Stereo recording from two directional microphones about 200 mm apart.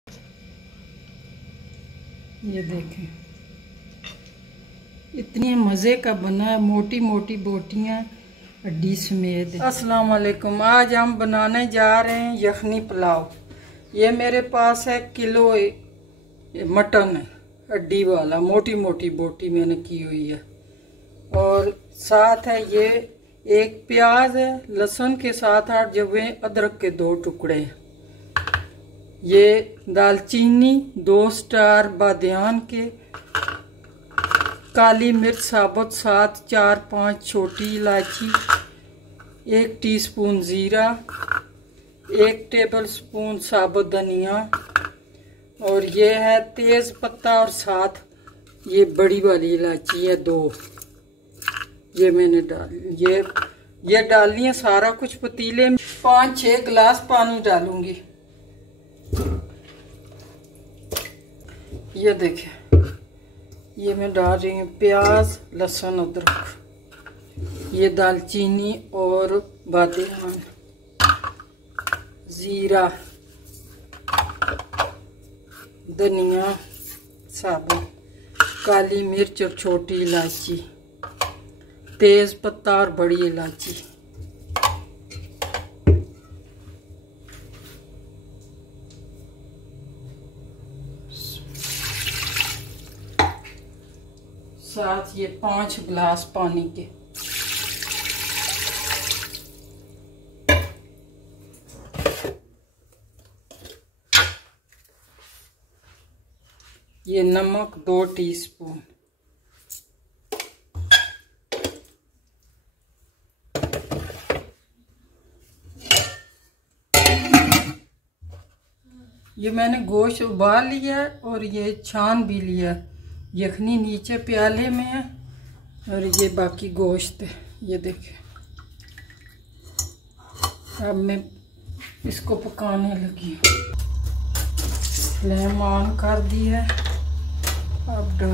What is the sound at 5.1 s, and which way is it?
Speech, 50° right (ahead or behind).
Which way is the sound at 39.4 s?
55° right (ahead or behind).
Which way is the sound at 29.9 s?
55° right (ahead or behind).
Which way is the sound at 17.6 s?
55° right (ahead or behind).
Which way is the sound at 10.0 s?
60° right (ahead or behind).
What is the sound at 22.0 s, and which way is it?
Speech, 55° right (ahead or behind).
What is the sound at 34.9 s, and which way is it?
Speech, 55° right (ahead or behind).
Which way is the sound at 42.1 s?
55° right (ahead or behind).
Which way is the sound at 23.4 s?
55° right (ahead or behind).